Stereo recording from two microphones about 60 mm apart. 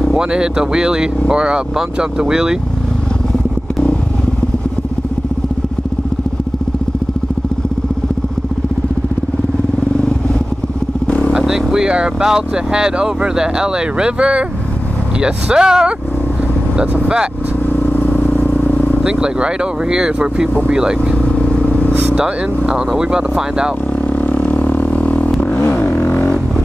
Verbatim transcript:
want to hit the wheelie or uh, bump jump the wheelie. I think we are about to head over the L A River. Yes, sir. That's a fact. I think like right over here is where people be like stunting. I don't know. We're about to find out.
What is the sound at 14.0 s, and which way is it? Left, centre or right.
Speech, centre.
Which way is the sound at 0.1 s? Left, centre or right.
Centre.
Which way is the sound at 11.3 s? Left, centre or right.
Centre.